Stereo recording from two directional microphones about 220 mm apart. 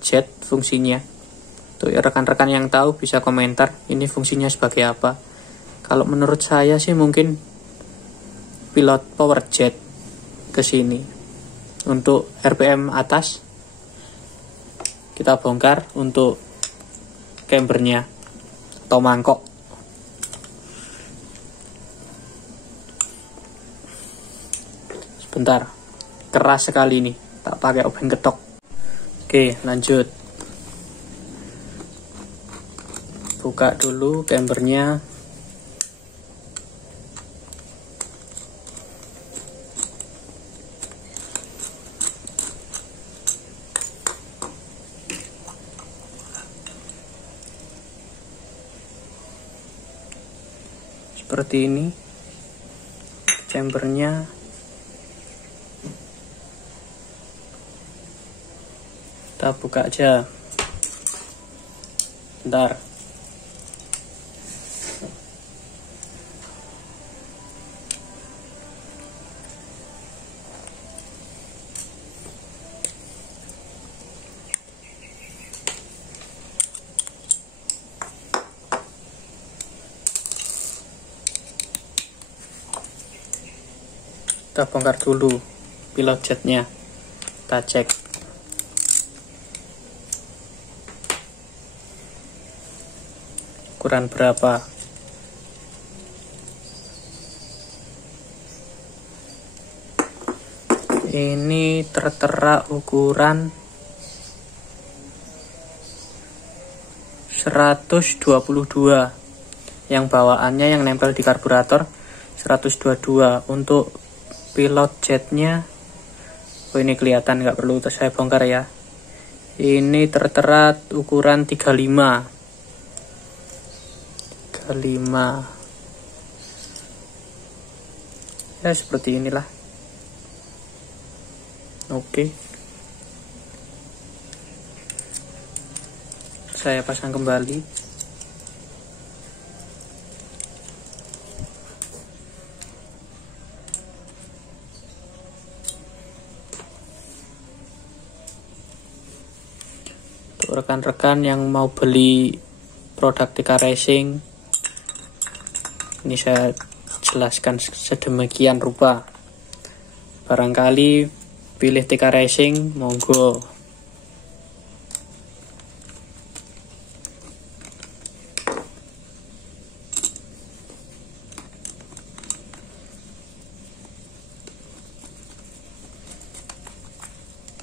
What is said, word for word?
Z fungsinya. Untuk rekan-rekan yang tahu bisa komentar ini fungsinya sebagai apa. Kalau menurut saya sih mungkin pilot power jet ke sini. Untuk R P M atas kita bongkar untuk cambernya atau mangkok. Sebentar, keras sekali nih, tak pakai obeng ketok. Oke, lanjut. Buka dulu cambernya. Seperti ini chambernya. Kita buka aja. Bentar. Kita bongkar dulu pilot jetnya, kita cek. Ukuran berapa? Ini tertera ukuran seratus dua puluh dua. Yang bawaannya yang nempel di karburator seratus dua puluh dua. Untuk pilot jetnya, oh ini kelihatan, nggak perlu saya bongkar ya. Ini tertera ukuran tiga puluh lima. tiga puluh lima. Ya seperti inilah. Oke. Saya pasang kembali. Rekan-rekan yang mau beli produk Tika Racing, ini saya jelaskan sedemikian rupa. Barangkali pilih Tika Racing, monggo.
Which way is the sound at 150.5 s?
25° left (ahead or behind).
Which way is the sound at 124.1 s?
15° left (ahead or behind).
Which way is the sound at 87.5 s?
20° left (ahead or behind).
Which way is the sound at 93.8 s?
5° left (ahead or behind).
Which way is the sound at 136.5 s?
10° left (ahead or behind).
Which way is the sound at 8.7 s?
20° left (ahead or behind).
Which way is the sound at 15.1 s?
20° left (ahead or behind).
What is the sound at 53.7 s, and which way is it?
Speech, 10° left (ahead or behind).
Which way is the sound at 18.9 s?
15° left (ahead or behind).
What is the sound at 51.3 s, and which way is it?
Speech, 10° left (ahead or behind).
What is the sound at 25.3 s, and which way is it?
Speech, 20° left (ahead or behind).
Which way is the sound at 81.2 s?
50° left (ahead or behind).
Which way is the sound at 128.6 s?
15° left (ahead or behind).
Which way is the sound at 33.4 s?
20° left (ahead or behind).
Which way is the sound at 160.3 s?
30° left (ahead or behind).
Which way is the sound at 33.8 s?
20° left (ahead or behind).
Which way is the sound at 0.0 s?
20° left (ahead or behind).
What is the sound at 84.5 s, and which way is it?
Speech, 15° left (ahead or behind).